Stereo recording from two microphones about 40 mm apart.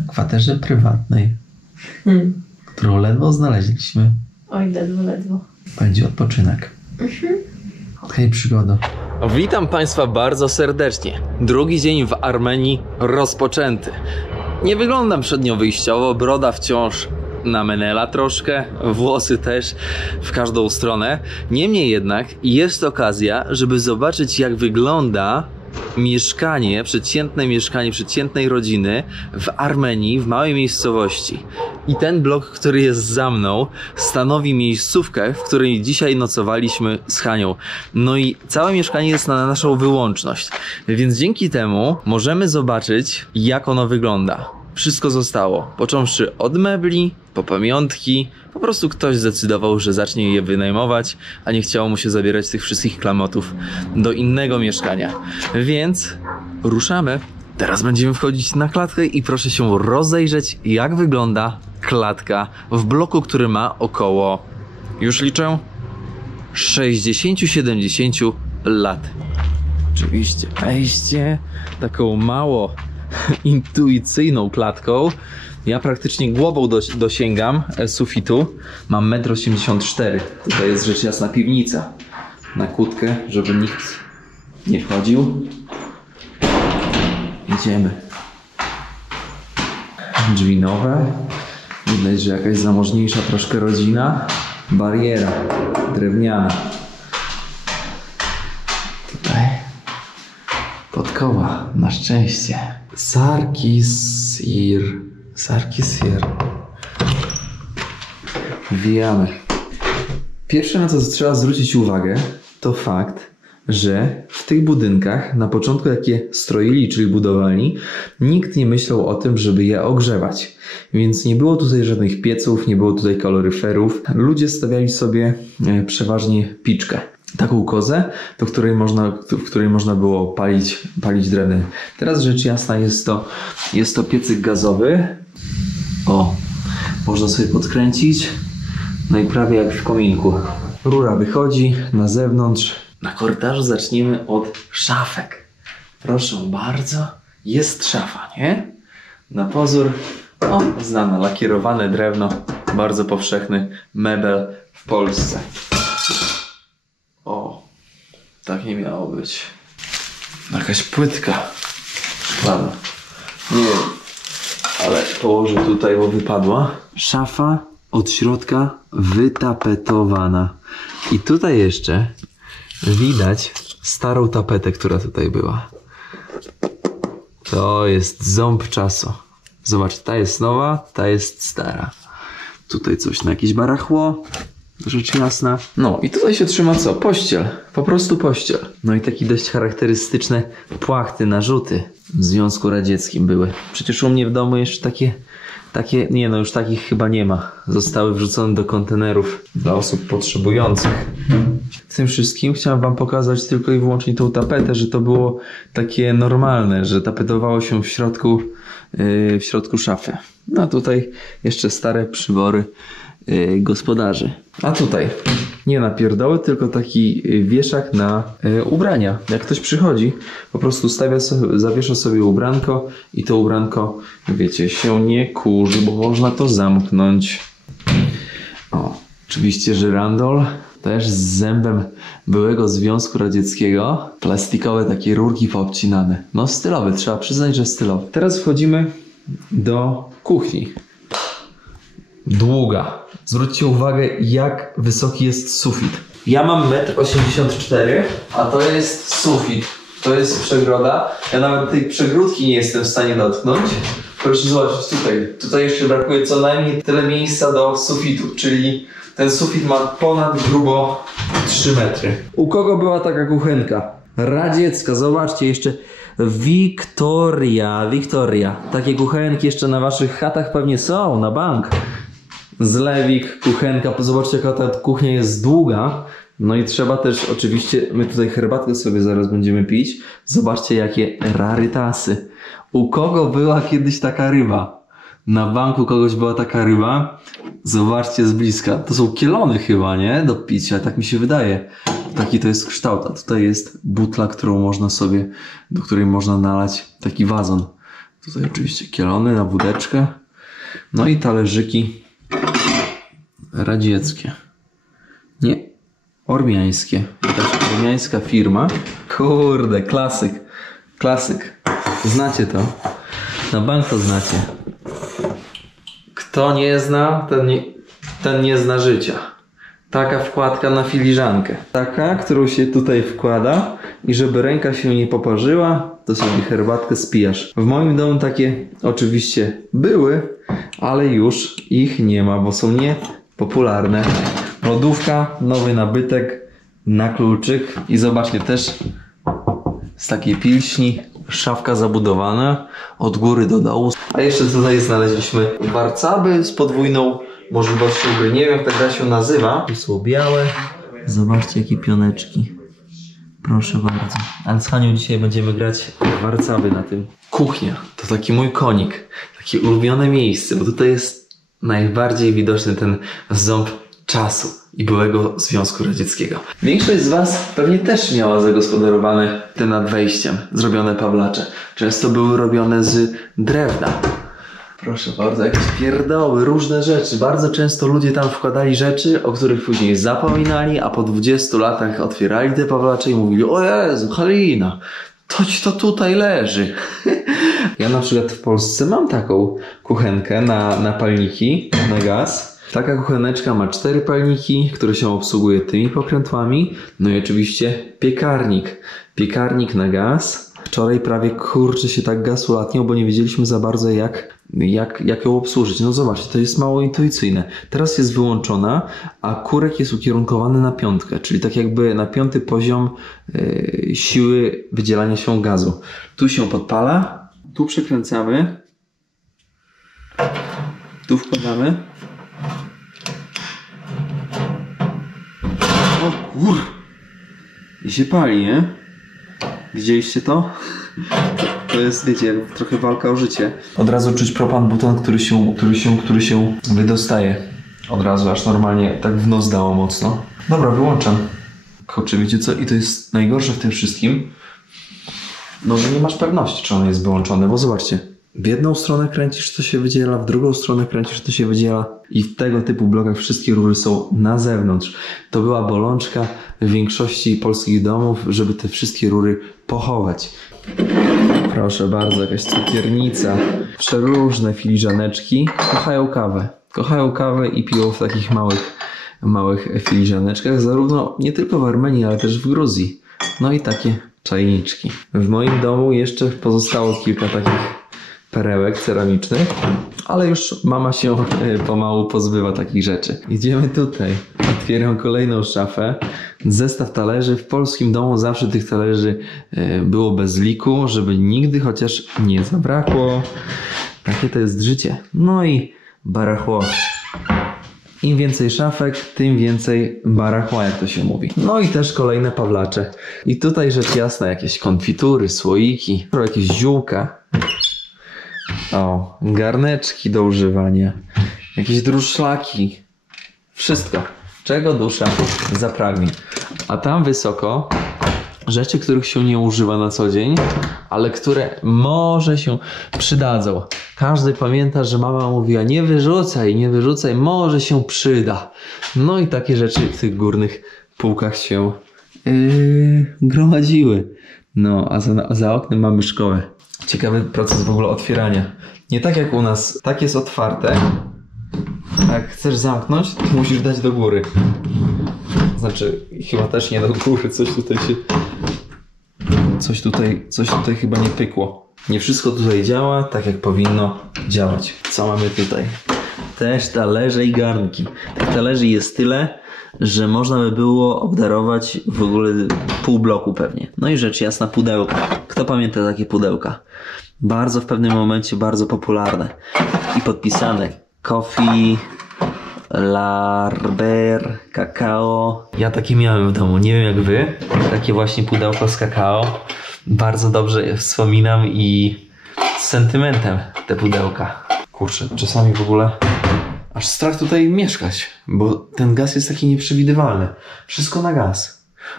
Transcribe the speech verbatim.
w kwaterze prywatnej, hmm. którą ledwo znaleźliśmy. Oj, ledwo, ledwo. Będzie odpoczynek. Mhm. Hej, przygodo. Witam Państwa bardzo serdecznie. Drugi dzień w Armenii rozpoczęty. Nie wyglądam przedniowyjściowo, broda wciąż na menela troszkę, włosy też w każdą stronę. Niemniej jednak jest okazja, żeby zobaczyć, jak wygląda mieszkanie, przeciętne mieszkanie przeciętnej rodziny w Armenii, w małej miejscowości. I ten blok, który jest za mną, stanowi miejscówkę, w której dzisiaj nocowaliśmy z Hanią. No i całe mieszkanie jest na naszą wyłączność, więc dzięki temu możemy zobaczyć, jak ono wygląda. Wszystko zostało, począwszy od mebli, po pamiątki. Po prostu ktoś zdecydował, że zacznie je wynajmować, a nie chciało mu się zabierać tych wszystkich klamotów do innego mieszkania. Więc ruszamy. Teraz będziemy wchodzić na klatkę i proszę się rozejrzeć, jak wygląda klatka w bloku, który ma około, już liczę, sześćdziesiąt do siedemdziesięciu lat. Oczywiście wejście taką mało intuicyjną klatką. Ja praktycznie głową do, dosięgam sufitu. Mam metr osiemdziesiąt cztery. Tutaj jest rzecz jasna piwnica. Na kłódkę, żeby nikt nie wchodził. Idziemy. Drzwi nowe. Widać, że jakaś zamożniejsza troszkę rodzina. Bariera drewniana. Tutaj podkowa, na szczęście. Sarkisir. Sarkisir. Wbijamy. Pierwsze, na co trzeba zwrócić uwagę, to fakt, że w tych budynkach, na początku jak je stroili, czyli budowali, nikt nie myślał o tym, żeby je ogrzewać. Więc nie było tutaj żadnych pieców, nie było tutaj kaloryferów. Ludzie stawiali sobie przeważnie piczkę. Taką kozę, do której można, w której można było palić, palić drewnem. Teraz rzecz jasna jest to, jest to piecyk gazowy. O, można sobie podkręcić. No i prawie jak w kominku. Rura wychodzi na zewnątrz. Na korytarzu zaczniemy od szafek. Proszę bardzo, jest szafa, nie? Na pozór, o, znane, lakierowane drewno. Bardzo powszechny mebel w Polsce. O, Tak nie miało być. Jakaś płytka szklana. Nie wiem, ale położę tutaj, bo wypadła. Szafa od środka wytapetowana. I tutaj jeszcze widać starą tapetę, która tutaj była. To jest ząb czasu. Zobacz, ta jest nowa, ta jest stara. Tutaj coś na jakieś barachło, rzecz jasna. No i tutaj się trzyma co? Pościel. Po prostu pościel. No i takie dość charakterystyczne płachty, narzuty w Związku Radzieckim były. Przecież u mnie w domu jeszcze takie, takie, nie no już takich chyba nie ma. Zostały wrzucone do kontenerów dla osób potrzebujących. W tym wszystkim chciałem wam pokazać tylko i wyłącznie tą tapetę, że to było takie normalne, że tapetowało się w środku, yy, w środku szafy. No a tutaj jeszcze stare przybory yy, gospodarzy. A tutaj nie na pierdoły, tylko taki wieszak na yy, ubrania. Jak ktoś przychodzi, po prostu stawia sobie, zawiesza sobie ubranko i to ubranko, wiecie, się nie kurzy, bo można to zamknąć. O, oczywiście żyrandol. Też z zębem byłego Związku Radzieckiego. Plastikowe takie rurki poobcinane. No stylowy, trzeba przyznać, że stylowy. Teraz wchodzimy do kuchni. Długa. Zwróćcie uwagę, jak wysoki jest sufit. Ja mam metr osiemdziesiąt cztery, a to jest sufit. To jest przegroda. Ja nawet tej przegródki nie jestem w stanie dotknąć. Proszę zobaczyć tutaj. Tutaj jeszcze brakuje co najmniej tyle miejsca do sufitu, czyli ten sufit ma ponad grubo trzy metry. U kogo była taka kuchenka? Radziecka, zobaczcie, jeszcze Wiktoria, Wiktoria. Takie kuchenki jeszcze na waszych chatach pewnie są, na bank. Zlewik, kuchenka, zobaczcie jaka ta kuchnia jest długa. No i trzeba też oczywiście, my tutaj herbatkę sobie zaraz będziemy pić. Zobaczcie jakie rarytasy. U kogo była kiedyś taka ryba? Na banku kogoś była taka ryba. Zobaczcie z bliska. To są kielony chyba, nie? Do picia, tak mi się wydaje. Taki to jest kształt. A tutaj jest butla, którą można sobie, do której można nalać taki wazon. Tutaj oczywiście kielony na wódeczkę. No i talerzyki radzieckie. Nie, ormiańskie. Jakaś ormiańska firma. Kurde, klasyk. Klasyk. Znacie to. Na bank to znacie. Kto nie zna, ten nie, ten nie zna życia. Taka wkładka na filiżankę. Taka, którą się tutaj wkłada i żeby ręka się nie poparzyła, to sobie herbatkę spijasz. W moim domu takie oczywiście były, ale już ich nie ma, bo są niepopularne. Lodówka, nowy nabytek na kluczyk i zobaczcie też z takiej pilśni szafka zabudowana od góry do dołu. A jeszcze tutaj znaleźliśmy warcaby z podwójną możliwością gry. Nie wiem, jak ta gra się nazywa. Tu są białe. Zobaczcie, jakie pioneczki. Proszę bardzo. A z Hanią dzisiaj będziemy grać w warcaby na tym. Kuchnia to taki mój konik. Takie ulubione miejsce, bo tutaj jest najbardziej widoczny ten ząb czasu i byłego Związku Radzieckiego. Większość z Was pewnie też miała zagospodarowane te nad wejściem zrobione pawlacze. Często były robione z drewna. Proszę bardzo, jakieś pierdoły, różne rzeczy. Bardzo często ludzie tam wkładali rzeczy, o których później zapominali, a po dwudziestu latach otwierali te pawlacze i mówili: o Jezu, Halina, to ci to tutaj leży. Ja na przykład w Polsce mam taką kuchenkę na, na palniki, na gaz. Taka kucheneczka ma cztery palniki, które się obsługuje tymi pokrętłami. No i oczywiście piekarnik. Piekarnik na gaz. Wczoraj prawie kurczę się tak gaz ulatniał, bo nie wiedzieliśmy za bardzo jak, jak, jak ją obsłużyć. No zobaczcie, to jest mało intuicyjne. Teraz jest wyłączona, a kurek jest ukierunkowany na piątkę, czyli tak jakby na piąty poziom yy, siły wydzielania się gazu. Tu się podpala, tu przekręcamy, tu wkładamy. O kur... I się pali, nie? Widzieliście to? To jest, wiecie, trochę walka o życie. Od razu czuć propan buton, który się, który się, który się wydostaje. Od razu, aż normalnie tak w nos dało mocno. Dobra, wyłączam. Kurczę, wiecie co? I to jest najgorsze w tym wszystkim. No, że nie masz pewności, czy ono jest wyłączone, bo zobaczcie. W jedną stronę kręcisz, to się wydziela, w drugą stronę kręcisz, to się wydziela. I w tego typu blokach wszystkie rury są na zewnątrz. To była bolączka w większości polskich domów, żeby te wszystkie rury pochować. Proszę bardzo, jakaś cukiernica. Przeróżne filiżaneczki. Kochają kawę. Kochają kawę i piją w takich małych, małych filiżaneczkach. Zarówno nie tylko w Armenii, ale też w Gruzji. No i takie czajniczki. W moim domu jeszcze pozostało kilka takich perełek ceramicznych, ale już mama się pomału pozbywa takich rzeczy. Idziemy tutaj. Otwieram kolejną szafę. Zestaw talerzy. W polskim domu zawsze tych talerzy było bez liku, żeby nigdy chociaż nie zabrakło. Takie to jest życie. No i barachło. Im więcej szafek, tym więcej barachła, jak to się mówi. No i też kolejne pawlacze. I tutaj rzecz jasna, jakieś konfitury, słoiki, jakieś ziółka. O, garneczki do używania. Jakieś druszlaki. Wszystko. Czego dusza zapragnie. A tam wysoko rzeczy, których się nie używa na co dzień, ale które może się przydadzą. Każdy pamięta, że mama mówiła: nie wyrzucaj, nie wyrzucaj, może się przyda. No i takie rzeczy w tych górnych półkach się yy, gromadziły. No, a za, a za oknem mamy szkołę. Ciekawy proces w ogóle otwierania. Nie tak jak u nas, tak jest otwarte. A jak chcesz zamknąć, to musisz dać do góry. Znaczy, chyba też nie do góry, coś tutaj się... Coś tutaj, coś tutaj chyba nie pykło. Nie wszystko tutaj działa tak, jak powinno działać. Co mamy tutaj? Też talerze i garnki. Tych talerzy jest tyle, że można by było obdarować w ogóle pół bloku pewnie. No i rzecz jasna, pudełka. Kto pamięta takie pudełka? Bardzo w pewnym momencie bardzo popularne. I podpisane Coffee, Larber, kakao. Ja takie miałem w domu, nie wiem jak wy. Takie właśnie pudełko z kakao. Bardzo dobrze wspominam i z sentymentem te pudełka. Kurczę, czasami w ogóle aż strach tutaj mieszkać, bo ten gaz jest taki nieprzewidywalny. Wszystko na gaz.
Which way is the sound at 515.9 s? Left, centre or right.
Centre.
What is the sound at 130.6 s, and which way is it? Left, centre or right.
Speech, left.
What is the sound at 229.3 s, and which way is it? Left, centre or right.
Speech, centre.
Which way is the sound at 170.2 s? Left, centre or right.
Right.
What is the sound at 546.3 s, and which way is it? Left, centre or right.
Speech, right.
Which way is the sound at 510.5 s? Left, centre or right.
Centre.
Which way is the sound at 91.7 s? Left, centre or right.
Right.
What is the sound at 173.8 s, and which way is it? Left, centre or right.
Speech, centre.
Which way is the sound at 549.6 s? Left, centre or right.
Right.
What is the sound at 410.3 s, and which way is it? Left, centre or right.
Speech, right.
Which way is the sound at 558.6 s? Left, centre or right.
Right.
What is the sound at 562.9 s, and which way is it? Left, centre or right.
Speech, left.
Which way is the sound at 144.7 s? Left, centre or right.
Right.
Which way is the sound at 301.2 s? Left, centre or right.
Centre.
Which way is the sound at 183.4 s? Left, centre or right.
Centre.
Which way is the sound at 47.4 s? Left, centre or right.
Centre.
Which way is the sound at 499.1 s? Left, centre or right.
Left.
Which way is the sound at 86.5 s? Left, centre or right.
Right.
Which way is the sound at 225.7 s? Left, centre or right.
Right.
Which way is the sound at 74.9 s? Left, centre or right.
Left.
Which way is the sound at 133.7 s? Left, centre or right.
Centre.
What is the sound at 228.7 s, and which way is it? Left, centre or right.
Speech, centre.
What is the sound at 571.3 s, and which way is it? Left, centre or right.
Music, right.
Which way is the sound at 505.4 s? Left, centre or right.
Right.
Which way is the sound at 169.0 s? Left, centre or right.
Right.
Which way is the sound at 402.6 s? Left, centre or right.
Right.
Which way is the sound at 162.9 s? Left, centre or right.
Centre.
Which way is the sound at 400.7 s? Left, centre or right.
Right.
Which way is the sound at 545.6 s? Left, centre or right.
Right.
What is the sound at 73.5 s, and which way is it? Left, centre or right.
Speech, left.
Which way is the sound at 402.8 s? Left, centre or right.
Right.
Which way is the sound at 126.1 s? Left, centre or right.
Left.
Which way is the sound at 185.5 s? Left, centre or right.
Centre.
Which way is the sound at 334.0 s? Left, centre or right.
Centre.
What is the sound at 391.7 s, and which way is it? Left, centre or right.
Speech, right.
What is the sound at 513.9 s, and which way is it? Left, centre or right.
Speech, right.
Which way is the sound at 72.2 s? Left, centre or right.
Left.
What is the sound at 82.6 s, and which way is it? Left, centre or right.
Speech, left.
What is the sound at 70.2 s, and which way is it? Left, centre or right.
Speech, left.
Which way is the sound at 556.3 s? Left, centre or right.
Right.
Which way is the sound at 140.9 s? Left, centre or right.
Centre.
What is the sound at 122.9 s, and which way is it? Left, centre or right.
Speech, left.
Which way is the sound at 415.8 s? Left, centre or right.
Right.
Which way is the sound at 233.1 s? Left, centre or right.
Right.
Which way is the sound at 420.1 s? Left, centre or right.
Centre.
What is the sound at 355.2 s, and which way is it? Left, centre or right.
Speech, right.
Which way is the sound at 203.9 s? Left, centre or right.
Left.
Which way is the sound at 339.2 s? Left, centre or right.
Centre.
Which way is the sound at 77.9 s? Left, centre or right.
Centre.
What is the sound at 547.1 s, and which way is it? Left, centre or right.
Speech, right.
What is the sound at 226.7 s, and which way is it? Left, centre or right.
Speech, centre.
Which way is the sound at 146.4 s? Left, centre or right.
Right.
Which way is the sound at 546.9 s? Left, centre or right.
Right.